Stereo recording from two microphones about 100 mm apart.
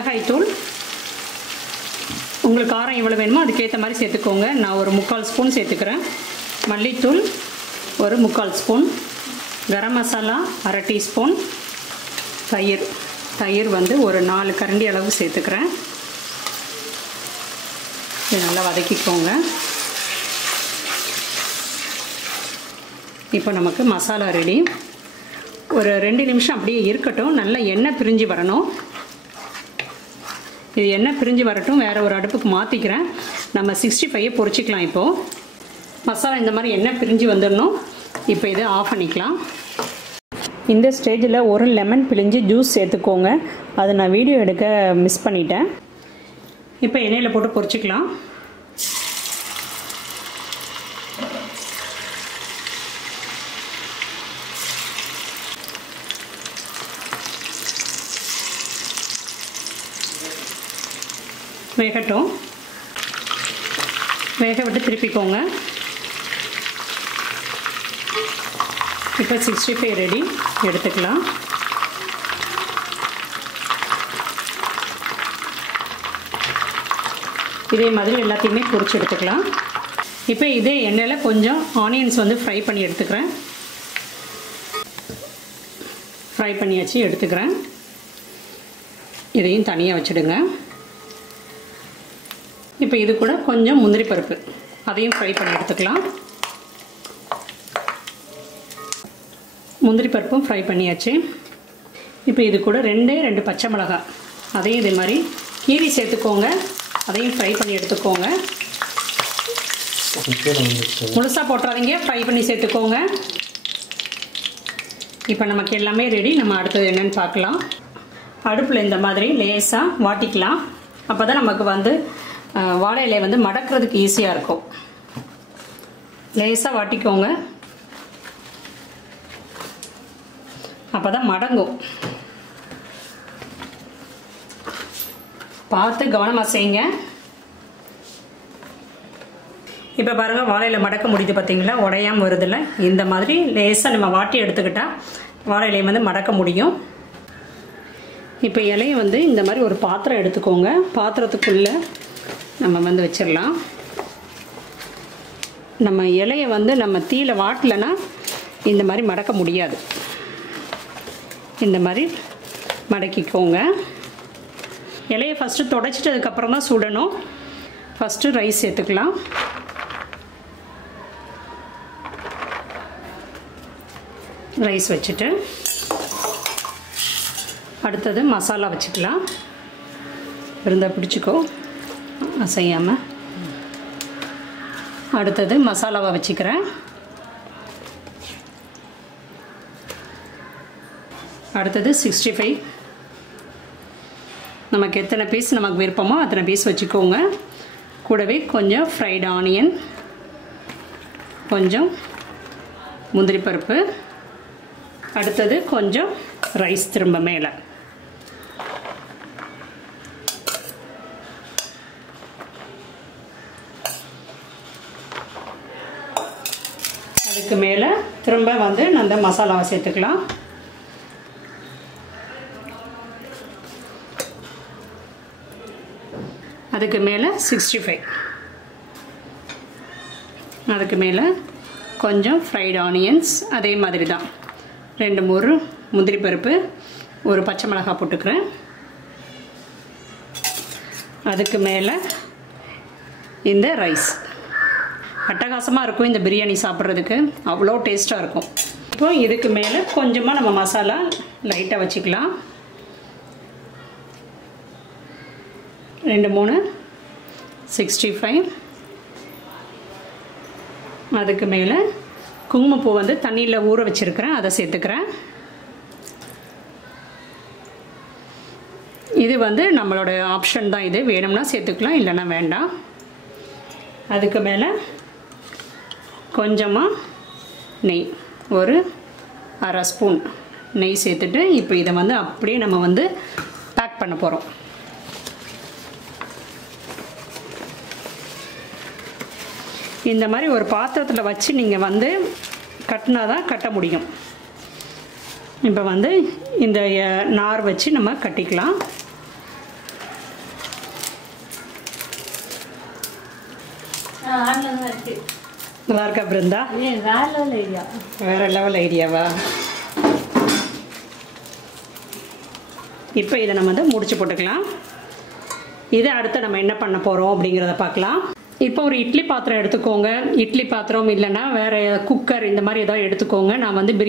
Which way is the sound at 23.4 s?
40° right (ahead or behind).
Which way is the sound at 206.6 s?
60° right (ahead or behind).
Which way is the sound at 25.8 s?
45° right (ahead or behind).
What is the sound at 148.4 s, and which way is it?
A woman's voice, 50° right (ahead or behind).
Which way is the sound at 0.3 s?
70° right (ahead or behind).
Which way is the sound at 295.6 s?
45° right (ahead or behind).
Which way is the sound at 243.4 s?
30° right (ahead or behind).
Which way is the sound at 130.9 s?
50° left (ahead or behind).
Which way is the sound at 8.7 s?
45° right (ahead or behind).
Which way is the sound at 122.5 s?
35° left (ahead or behind).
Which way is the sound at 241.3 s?
55° right (ahead or behind).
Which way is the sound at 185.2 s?
25° right (ahead or behind).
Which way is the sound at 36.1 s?
45° right (ahead or behind).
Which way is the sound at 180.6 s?
60° right (ahead or behind).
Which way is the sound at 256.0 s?
55° right (ahead or behind).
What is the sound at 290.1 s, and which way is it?
Speech, 45° right (ahead or behind).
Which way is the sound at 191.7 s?
45° right (ahead or behind).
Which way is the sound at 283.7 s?
45° right (ahead or behind).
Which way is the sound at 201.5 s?
40° right (ahead or behind).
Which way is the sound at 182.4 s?
55° right (ahead or behind).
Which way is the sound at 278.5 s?
35° right (ahead or behind).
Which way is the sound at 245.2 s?
40° right (ahead or behind).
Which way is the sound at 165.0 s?
50° right (ahead or behind).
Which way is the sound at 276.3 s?
50° right (ahead or behind).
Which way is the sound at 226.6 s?
35° right (ahead or behind).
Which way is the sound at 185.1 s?
30° right (ahead or behind).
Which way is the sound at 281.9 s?
55° right (ahead or behind).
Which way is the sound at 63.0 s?
Centre (ahead or behind).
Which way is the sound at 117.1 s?
60° right (ahead or behind).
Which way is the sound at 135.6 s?
40° left (ahead or behind).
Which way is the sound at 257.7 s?
35° right (ahead or behind).